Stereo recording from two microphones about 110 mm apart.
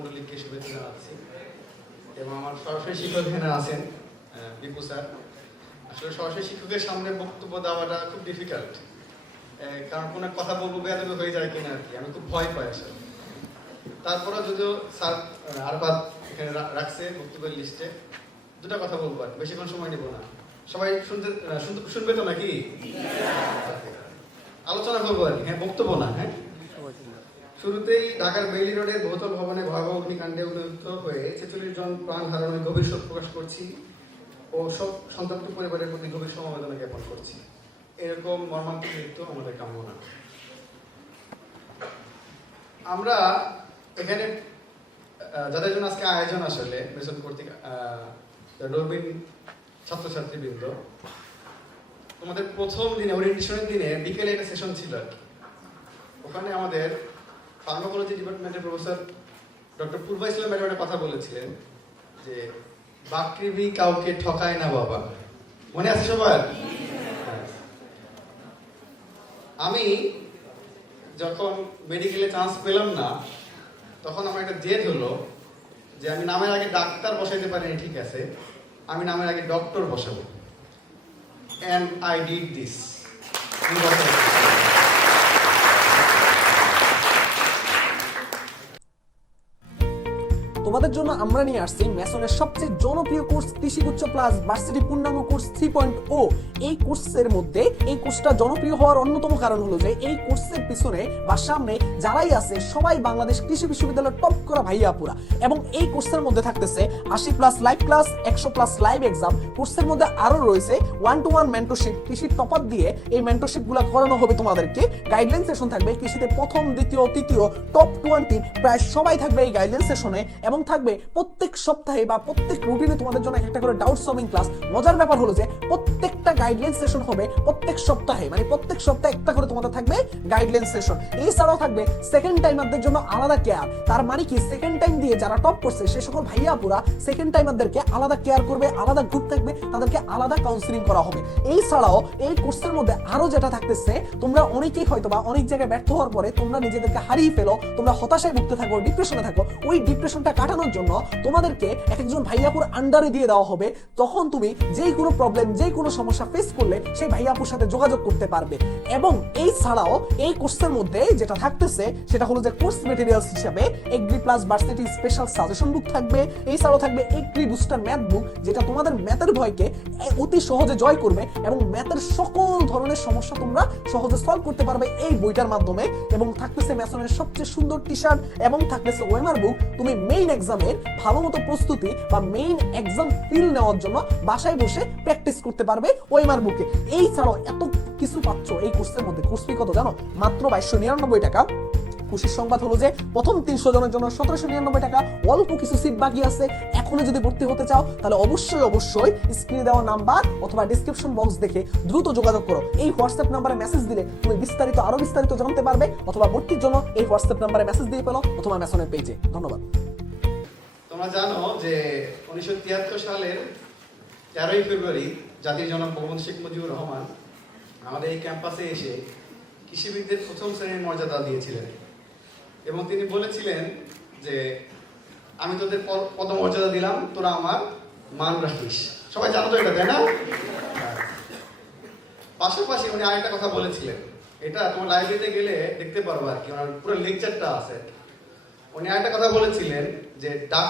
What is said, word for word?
মন্ডলীকে শুভেচ্ছা জানাচ্ছি এবং আমার সরাসরি শিক্ষক এখানে আছেন বিপু স্যার। আসলে সরাসরি শিক্ষকের সামনে বক্তব্য দেওয়াটা খুব ডিফিকাল্ট, কারণ কোনো কথা বলবো বেয়াদবি হয়ে যায় কিনা আর কি, আমি খুব ভয় পাই আসলে। তারপরে যদিও স্যার আরবাদ এখানে রাখছে বক্তব্যের লিস্টে, দুটা কথা বলবো আর বেশিক্ষণ সময় নেব না। সবাই শুনতে শুনবে তো নাকি? আলোচনা করবো আর কি, হ্যাঁ বক্তব্য না। হ্যাঁ, শুরুতেই ঢাকার বেইলি রোডের বহুতল ভবনে ভয়াবহ অগ্নিকাণ্ডে উদ্যুক্ত হয়ে ছেচল্লিশ জন প্রাণ হারানোর গভীর শোক প্রকাশ করছি ও শোক সন্তপ্ত পরিবারের প্রতি গভীর সমবেদনা জ্ঞাপন করছি। এরকম মর্মান্তিক মৃত্যু আমাদের কাম্য না। আমরা এখানে যাদের জন্য আজকে আয়োজন আসলে মেসন কর্তৃক নবীন ছাত্রছাত্রীবৃন্দ, তোমাদের প্রথম দিনে ওরিয়েন্টেশনের দিনে বিকেলে একটা সেশন ছিল আর কি। ওখানে আমাদের ফার্মাকোলজি ডিপার্টমেন্টের প্রফেসর ডক্টর পূর্বা ইসলাম ম্যাডাম একটা কথা বলেছিলেন যে বাকৃবি কাউকে ঠকায় না বাবা। মনে আছে সবার? আমি যখন মেডিকেলে চান্স পেলাম না, তখন আমার একটা জেদ হলো যে আমি নামের আগে ডাক্তার বসাইতে পারিনি, ঠিক আছে, আমি নামের আগে ডক্টর বসাবো। and I did this. তোমাদের জন্য আমরা নিয়ে আসছি মেসনের সবচেয়ে জনপ্রিয় কোর্স কৃষি উচ্চ প্লাস ভার্সিটি পূর্ণাঙ্গ কোর্স থ্রি পয়েন্ট ও। এই কোর্সের মধ্যে এই কোর্সটা জনপ্রিয় হওয়ার অন্যতম কারণ হলো যে এই কোর্সের পিছনে বা সামনে যারাই আছে সবাই বাংলাদেশ কৃষি বিশ্ববিদ্যালয়ের টপ করা ভাইয়াপুরা। এবং এই কোর্সের মধ্যে থাকতেছে আশি প্লাস লাইভ ক্লাস, একশো প্লাস লাইভ এক্সাম। কোর্সের মধ্যে আরো রয়েছে ওয়ান টু ওয়ান মেন্টরশিপ, কৃষির টপার দিয়ে এই মেন্টরশিপ গুলা করানো হবে তোমাদেরকে। গাইডলাইন সেশন থাকবে কৃষিতে প্রথম, দ্বিতীয়, তৃতীয় টপ টোয়েন্টি প্রায় সবাই থাকবে এই গাইডলাইন সেশনে। এবং থাকবে প্রত্যেক সপ্তাহে বা প্রত্যেক রুটিনে তোমাদের জন্য একটা করে ডাউট সলভিং ক্লাস। মজার ব্যাপার হলো যে প্রত্যেকটা গাইডলাইন সেশন হবে প্রত্যেক সপ্তাহে, মানে প্রত্যেক সপ্তাহে একটা করে তোমাদের থাকবে গাইডলাইন সেশন। এছাড়াও থাকবে সেকেন্ড টাইমারদের জন্য আলাদা কেয়ার। তার মানে কি, সেকেন্ড টাইম দিয়ে যারা টপ করছে সে সকল ভাইয়াপুরা সেকেন্ড টাইমারদেরকে আলাদা কেয়ার করবে, আলাদা গ্রুপ থাকবে, তাদেরকে আলাদা কাউন্সিলিং করা হবে। এছাড়াও এই কোর্সের মধ্যে আরো যেটা থাকতেছে, তোমরা অনেকেই হয়তো বা অনেক জায়গায় ব্যর্থ হওয়ার পরে তোমরা নিজেদেরকে হারিয়ে ফেলো, তোমরা হতাশায় ভুগতে থাকো, ডিপ্রেশনে থাকো। ওই ডিপ্রেশনটা কাটানোর জন্য তোমাদেরকে একজন ভাইয়াপুর আন্ডারে দিয়ে দেওয়া হবে। তখন তুমি যেই কোনো প্রবলেম, যেই কোনো সমস্যা ফেস করলে সেই ভাইয়াপুর সাথে যোগাযোগ করতে পারবে। এবং এই ছাড়াও এই কোর্সের মধ্যে যেটা থাকতেছে সেটা হলো যে কোর্স ম্যাটেরিয়ালস হিসেবে agri plus varsity special suggestion বুক থাকবে। এই ছাড়াও থাকবে এগ্রি বুস্টার ম্যাথ বুক, যেটা তোমাদের ম্যাথের ভয়কে অতি সহজে জয় করবে এবং ম্যাথের সকল ধরনের সমস্যা তোমরা সহজে সলভ করতে পারবে এই বইটার মাধ্যমে। এবং থাকতেছে মেসনের সবচেয়ে সুন্দর টি শার্ট এবং থাকতেছে ওয়েমার বুক। তুমি মেইন এক্সামের ভালো মতো প্রস্তুতি বা মেইন এক্সাম ফিল নেওয়ার জন্য বাসায় বসে প্র্যাকটিস করতে পারবে ওয়েমার বুকে। এই ছাড়াও এত কিছু পাচ্ছ এই কোর্সের মধ্যে। কোর্স ফি কত জানো? মাত্র বাইশশো নিরানব্বই টাকা। খুশির সংবাদ হলো যে প্রথম তিনশো জনের জন্য সতেরোশো নিরানব্বই টাকা। অল্প কিছু সিট বাকি আছে, এখনো যদি ভর্তি হতে চাও তাহলে অবশ্যই অবশ্যই স্ক্রিনে দেওয়া নাম্বার অথবা ডিসক্রিপশন বক্স দেখে দ্রুত যোগাযোগ করো। এই হোয়াটসঅ্যাপ নাম্বারে মেসেজ দিলে তুমি বিস্তারিত আরো বিস্তারিত জানতে পারবে, অথবা ভর্তির জন্য এই হোয়াটসঅ্যাপ নাম্বারে মেসেজ দিয়ে পেলো অথবা মেসনের পেজে। ধন্যবাদ। তোমরা জানো যে উনিশশো তিয়াত্তর সালের তেরোই ফেব্রুয়ারি জাতির জনক বঙ্গবন্ধু শেখ মুজিবুর রহমান আমাদের এই ক্যাম্পাসে এসে কৃষিবিদদের প্রথম শ্রেণীর মর্যাদা দিয়েছিলেন এবং তিনি বলেছিলেন যে আমি তোদের পদমর্যাদা দিলাম, তোরা আমার মান রাখিস। সবাই জানো তো এটা, তাই না? পাশাপাশি উনি আরেকটা কথা বলেছিলেন, এটা তোমার লাইব্রেরিতে গেলে দেখতে পারবো আর কি, ওনার পুরো লেকচারটা আছে। উনি আরেকটা কথা বলেছিলেন যে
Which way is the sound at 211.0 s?
10° right (ahead or behind).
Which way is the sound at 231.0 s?
15° right (ahead or behind).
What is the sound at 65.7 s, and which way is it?
A man's voice, 10° right (ahead or behind).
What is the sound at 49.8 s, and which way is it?
A man's voice, 10° right (ahead or behind).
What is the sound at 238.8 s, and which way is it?
A man's voice, 10° right (ahead or behind).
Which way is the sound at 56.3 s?
10° right (ahead or behind).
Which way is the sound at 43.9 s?
15° right (ahead or behind).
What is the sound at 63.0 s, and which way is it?
A man's voice, 10° right (ahead or behind).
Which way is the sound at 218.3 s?
10° right (ahead or behind).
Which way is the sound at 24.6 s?
10° right (ahead or behind).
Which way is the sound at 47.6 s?
10° right (ahead or behind).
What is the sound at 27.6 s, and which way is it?
A man's voice, 15° right (ahead or behind).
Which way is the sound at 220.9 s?
10° right (ahead or behind).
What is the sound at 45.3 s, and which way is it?
A man's voice, 10° right (ahead or behind).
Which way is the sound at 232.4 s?
10° right (ahead or behind).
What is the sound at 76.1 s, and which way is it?
A man's voice, 10° right (ahead or behind).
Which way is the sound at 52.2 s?
10° right (ahead or behind).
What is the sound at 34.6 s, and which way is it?
A man's voice, 20° right (ahead or behind).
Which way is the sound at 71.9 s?
10° right (ahead or behind).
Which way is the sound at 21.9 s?
15° right (ahead or behind).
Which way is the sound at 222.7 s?
15° right (ahead or behind).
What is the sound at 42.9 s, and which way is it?
A man's voice, 10° right (ahead or behind).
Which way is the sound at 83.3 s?
20° right (ahead or behind).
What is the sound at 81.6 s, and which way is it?
A man's voice, 10° right (ahead or behind).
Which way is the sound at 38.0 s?
20° right (ahead or behind).